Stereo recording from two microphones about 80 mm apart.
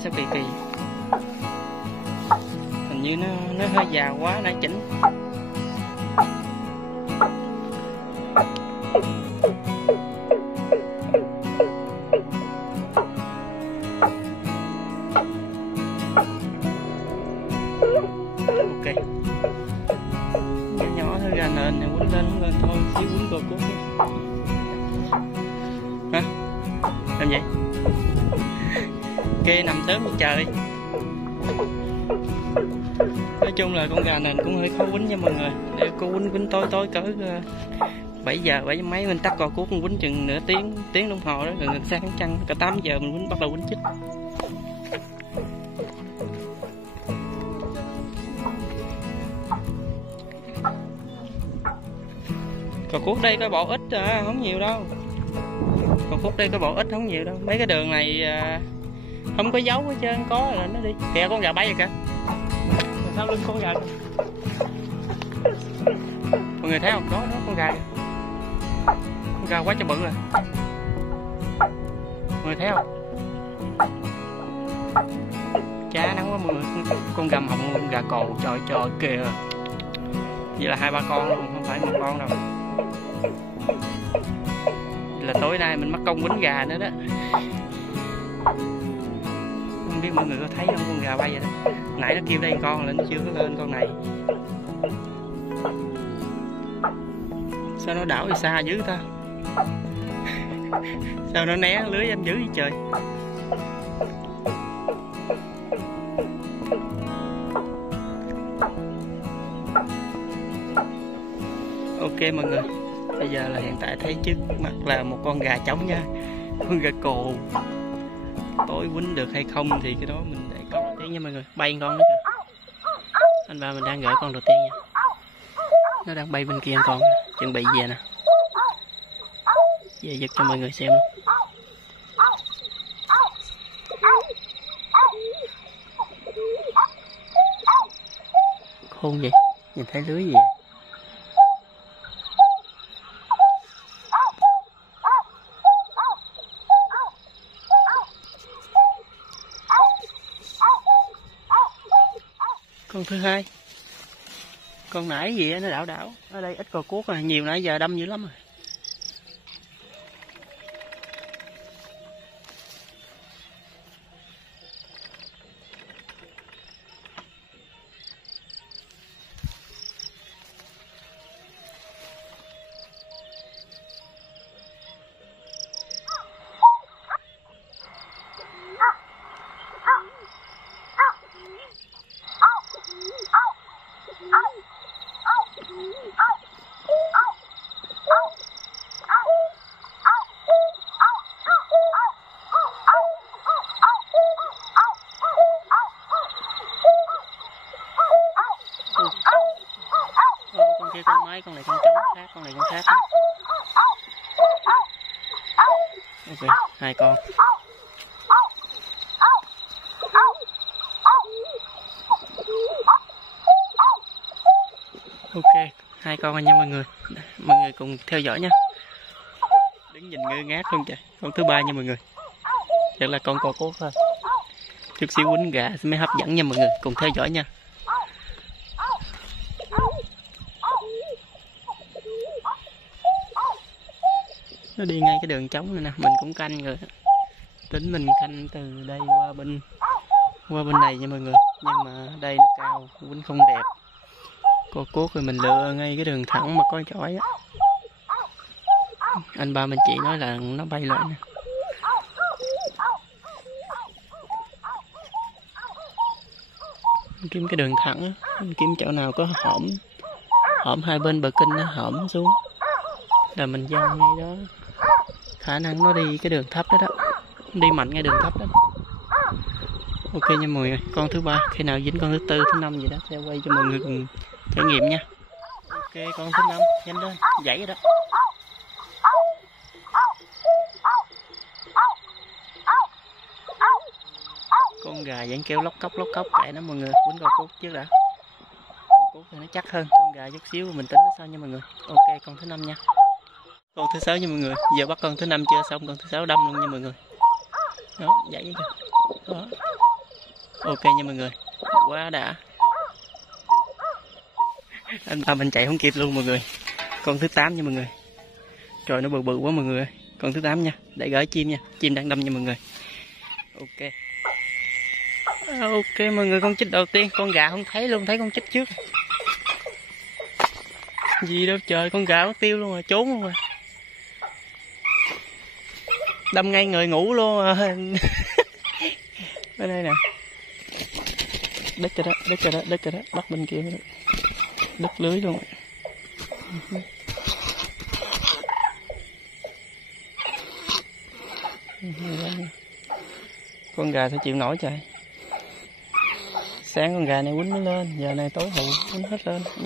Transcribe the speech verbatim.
Sao kỳ kỳ, hình như nó nó hơi già quá nãy chỉnh. Ok, nhỏ nhỏ thôi, gà nền này quýnh lên quýnh lên thôi, xíu quýnh cột cốt hả? Làm vậy? Kê nằm tớm như trời. Nói chung là con gà nền cũng hơi khó quýnh nha mọi người. Để cô quýnh quýnh tối tối cỡ bảy giờ bảy mấy mình tắt cò cuốc, mình quýnh chừng nửa tiếng tiếng đồng hồ đó, gần gần sáng trăng cả tám giờ mình quýnh bắt đầu quýnh chích. Cò cuốc đây có bộ ít à, không nhiều đâu. Cò cuốc đây có bộ ít không nhiều đâu. Mấy cái đường này à, không có dấu hết trơn, có là nó đi. Kìa con gà bay rồi kìa. Sao lưng con gà kìa. Mọi người thấy không? Đó, đó con gà kìa. Con gà quá trời bự rồi. Mọi người thấy không? Chá nắng quá mọi người. Con gà mộng, con gà cồ, trời trời kìa. Vậy là hai ba con luôn, không phải một con đâu. Là tối nay mình mắc công quýnh gà nữa đó. Không biết mọi người có thấy không, con gà bay vậy đó. Nãy nó kêu đây con là nó chưa có lên con này. Sao nó đảo đi xa dữ ta? Sao nó né lưới anh dữ vậy trời? Ok mọi người, bây giờ là hiện tại thấy trước mặt là một con gà trống nha. Con gà cồ. Tối quýnh được hay không thì cái đó mình để con đầu tiên nha mọi người. Bay con đó kìa. Anh ba mình đang gửi con đầu tiên nha. Nó đang bay bên kia con, chuẩn bị về nè. Về giật cho mọi người xem luôn. Khôn vậy, nhìn thấy lưới gì vậy? Con thứ hai, con nãy gì nó đảo đảo ở đây ít cò cuốc rồi, nhiều nãy giờ đâm dữ lắm rồi. Con kia con mái, con này con trống khác, con này con khác. Okay, hai con. Ok, hai con rồi nha mọi người. Mọi người cùng theo dõi nha. Đứng nhìn ngơ ngác luôn trời. Con thứ ba nha mọi người. Chắc là con cò cốt thôi. Chút xíu quýnh gà mới hấp dẫn nha mọi người. Cùng theo dõi nha. Nó đi ngay cái đường trống này nè. Mình cũng canh rồi. Tính mình canh từ đây qua bên qua bên này nha mọi người. Nhưng mà đây nó cao, quýnh không đẹp. Cô cốt rồi mình lựa ngay cái đường thẳng mà có chổi á. Anh ba mình chị nói là nó bay lại nè. Kiếm cái đường thẳng á, kiếm chỗ nào có hõm, hõm hai bên bờ kinh nó hõm xuống là mình giăng ngay đó. Khả năng nó đi cái đường thấp đó đó, đi mạnh ngay đường thấp đó. Ok nha mọi người, con thứ ba khi nào dính con thứ tư, thứ năm gì đó sẽ quay cho mọi người cùng trải nghiệm nha. Ok, con thứ năm nhanh lên, dãy rồi đó. Con gà vẫn kêu lóc cốc lóc cốc kệ nó mọi người, quýnh con cốt trước đã. Con cốt thì nó chắc hơn, con gà chút xíu mình tính nó sao nha mọi người. Ok, con thứ năm nha. Con thứ sáu nha mọi người, giờ bắt con thứ năm chưa xong con thứ sáu đâm luôn nha mọi người. Đó, dãy kìa. Đó. Ok nha mọi người, quá đã. Anh ba mình chạy không kịp luôn mọi người. Con thứ tám nha mọi người. Trời nó bự bự quá mọi người. Con thứ tám nha, để gửi chim nha, chim đang đâm nha mọi người. Ok. Ok mọi người, con chích đầu tiên, con gà không thấy luôn, thấy con chích trước. Gì đâu trời, con gà nó tiêu luôn rồi, trốn luôn rồi. Đâm ngay người ngủ luôn rồi. Ở đây nè. Đứt rồi đó, đứt rồi đó, đứt rồi đó, bắt bên kia đó. Đứt lưới luôn. Con gà sẽ chịu nổi trời. Sáng con gà này quýnh mới lên, giờ này tối hụ quýnh hết lên.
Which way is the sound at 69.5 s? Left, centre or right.
Centre.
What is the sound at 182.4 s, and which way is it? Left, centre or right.
Owl, right.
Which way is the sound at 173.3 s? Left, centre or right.
Right.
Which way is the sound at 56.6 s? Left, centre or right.
Left.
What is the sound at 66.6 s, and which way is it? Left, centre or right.
Speech, centre.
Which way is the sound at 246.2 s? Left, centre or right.
Left.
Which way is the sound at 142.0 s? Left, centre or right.
Right.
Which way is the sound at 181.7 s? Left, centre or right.
Right.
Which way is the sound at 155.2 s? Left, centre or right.
Left.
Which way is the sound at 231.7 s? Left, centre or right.
Right.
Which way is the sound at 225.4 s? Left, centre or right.
Centre.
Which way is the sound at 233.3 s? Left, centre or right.
Right.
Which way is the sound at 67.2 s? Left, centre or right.
Left.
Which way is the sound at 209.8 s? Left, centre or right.
Right.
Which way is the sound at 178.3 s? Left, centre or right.
Right.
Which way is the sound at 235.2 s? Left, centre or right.
Left.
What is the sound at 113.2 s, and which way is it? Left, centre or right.
Speech, centre.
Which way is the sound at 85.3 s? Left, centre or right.
Left.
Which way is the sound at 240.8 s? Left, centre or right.
Left.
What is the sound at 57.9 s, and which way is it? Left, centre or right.
Speech, left.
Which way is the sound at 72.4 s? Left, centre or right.
Left.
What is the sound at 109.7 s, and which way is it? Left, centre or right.
Music, left.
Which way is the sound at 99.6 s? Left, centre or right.
Left.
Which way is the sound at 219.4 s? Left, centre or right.
Right.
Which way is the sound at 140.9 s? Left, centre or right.
Right.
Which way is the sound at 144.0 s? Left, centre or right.
Right.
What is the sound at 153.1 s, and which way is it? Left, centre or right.
Speech, centre.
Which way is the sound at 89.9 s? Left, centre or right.
Left.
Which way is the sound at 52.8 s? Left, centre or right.
Left.